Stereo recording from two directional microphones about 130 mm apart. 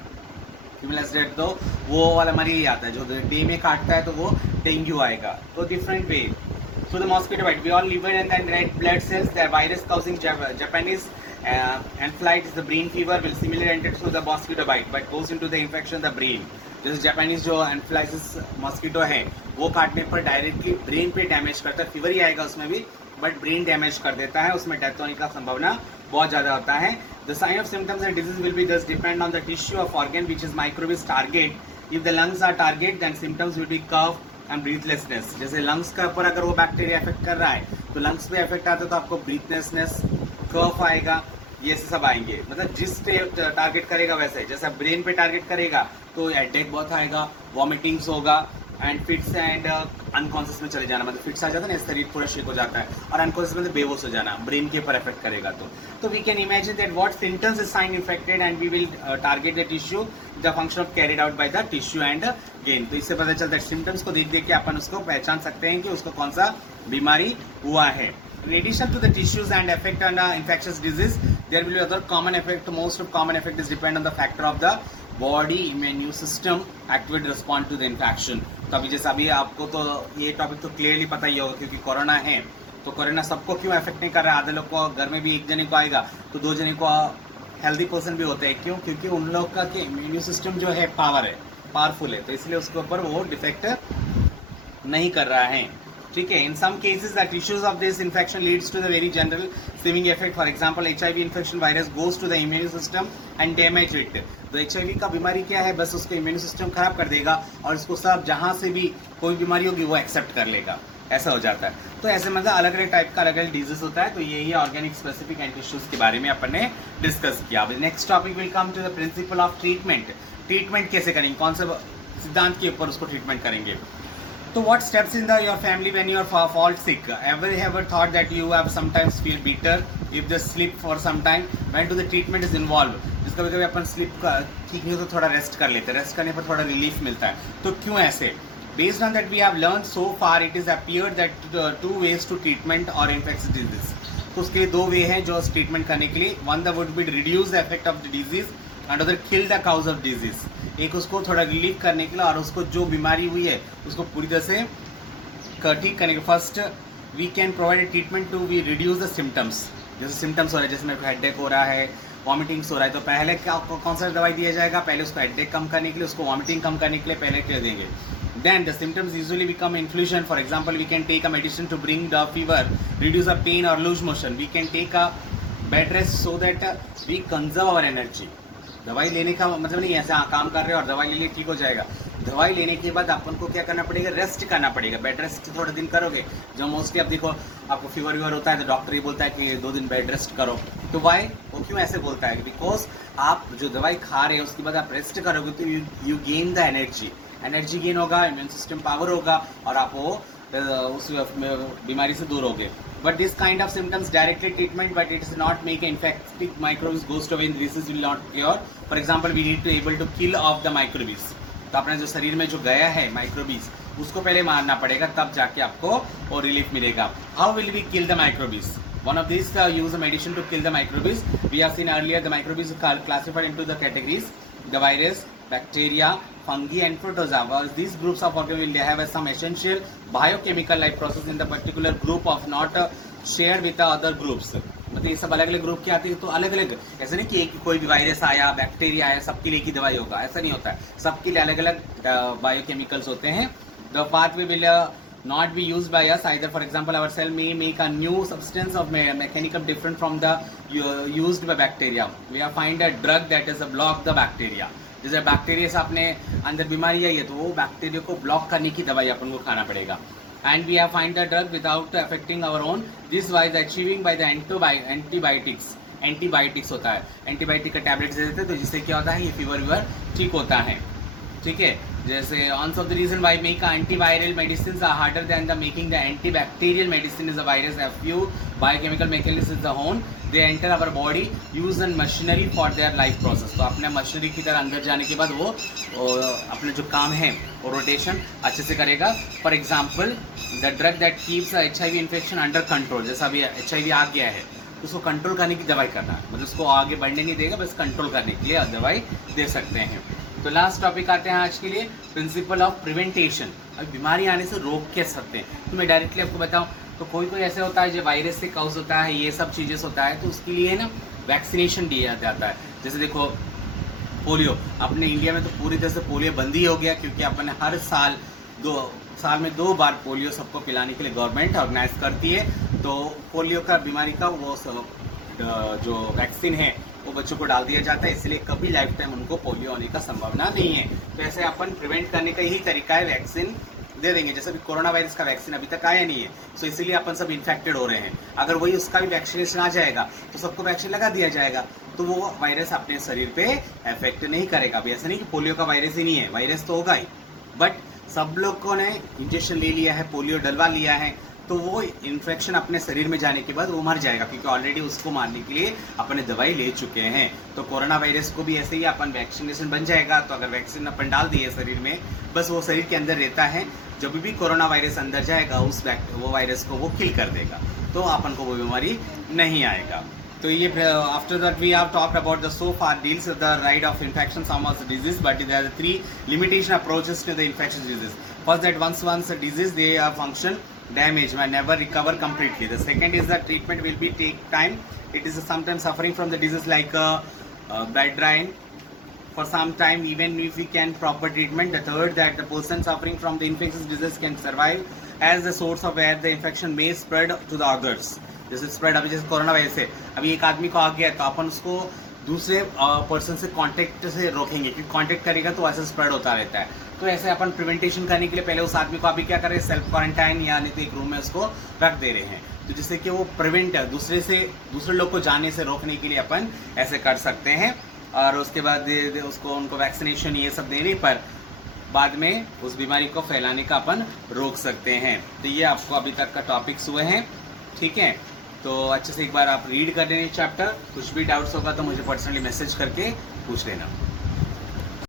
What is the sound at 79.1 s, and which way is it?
Speech, 25° left (ahead or behind).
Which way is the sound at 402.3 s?
30° left (ahead or behind).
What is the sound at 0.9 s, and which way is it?
A man's voice, 25° left (ahead or behind).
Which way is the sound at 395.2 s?
20° left (ahead or behind).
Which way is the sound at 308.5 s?
15° left (ahead or behind).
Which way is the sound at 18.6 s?
20° left (ahead or behind).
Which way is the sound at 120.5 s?
20° left (ahead or behind).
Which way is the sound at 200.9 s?
40° left (ahead or behind).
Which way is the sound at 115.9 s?
15° left (ahead or behind).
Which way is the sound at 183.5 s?
25° left (ahead or behind).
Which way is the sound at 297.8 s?
25° left (ahead or behind).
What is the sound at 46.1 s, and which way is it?
Speech, 30° left (ahead or behind).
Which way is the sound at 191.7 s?
25° left (ahead or behind).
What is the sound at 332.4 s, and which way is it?
Speech, 25° left (ahead or behind).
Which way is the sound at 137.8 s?
35° left (ahead or behind).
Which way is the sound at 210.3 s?
30° left (ahead or behind).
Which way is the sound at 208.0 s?
40° left (ahead or behind).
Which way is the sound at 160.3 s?
25° left (ahead or behind).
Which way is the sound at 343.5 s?
20° left (ahead or behind).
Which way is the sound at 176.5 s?
30° left (ahead or behind).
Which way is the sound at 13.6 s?
20° left (ahead or behind).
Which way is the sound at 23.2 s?
25° left (ahead or behind).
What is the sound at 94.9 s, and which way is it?
Speech, 30° left (ahead or behind).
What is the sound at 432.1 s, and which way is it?
Speech, 20° left (ahead or behind).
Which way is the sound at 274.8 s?
30° left (ahead or behind).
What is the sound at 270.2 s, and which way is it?
A man's voice, 35° left (ahead or behind).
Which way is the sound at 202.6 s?
35° left (ahead or behind).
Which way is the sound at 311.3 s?
35° left (ahead or behind).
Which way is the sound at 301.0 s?
10° left (ahead or behind).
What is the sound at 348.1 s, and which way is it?
Speech, 25° left (ahead or behind).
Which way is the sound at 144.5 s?
25° left (ahead or behind).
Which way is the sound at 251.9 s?
30° left (ahead or behind).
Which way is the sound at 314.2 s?
25° left (ahead or behind).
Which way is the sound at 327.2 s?
25° left (ahead or behind).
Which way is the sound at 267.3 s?
25° left (ahead or behind).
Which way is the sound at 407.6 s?
25° left (ahead or behind).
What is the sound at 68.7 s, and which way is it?
Speech, 30° left (ahead or behind).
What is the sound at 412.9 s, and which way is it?
A man's voice, 25° left (ahead or behind).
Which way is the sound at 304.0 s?
15° left (ahead or behind).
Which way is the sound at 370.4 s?
30° left (ahead or behind).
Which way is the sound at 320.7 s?
30° left (ahead or behind).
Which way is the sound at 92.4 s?
20° left (ahead or behind).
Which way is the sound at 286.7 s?
20° left (ahead or behind).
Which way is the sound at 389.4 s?
20° left (ahead or behind).